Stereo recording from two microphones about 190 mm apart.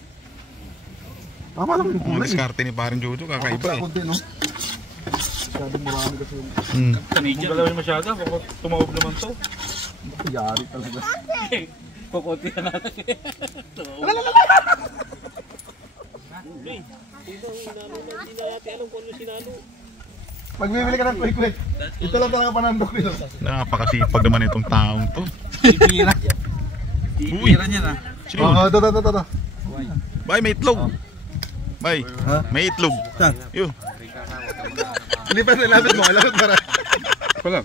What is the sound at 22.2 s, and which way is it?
A man's voice, 40° left (ahead or behind).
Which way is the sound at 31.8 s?
Centre (ahead or behind).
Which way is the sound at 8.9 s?
25° right (ahead or behind).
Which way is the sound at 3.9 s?
30° right (ahead or behind).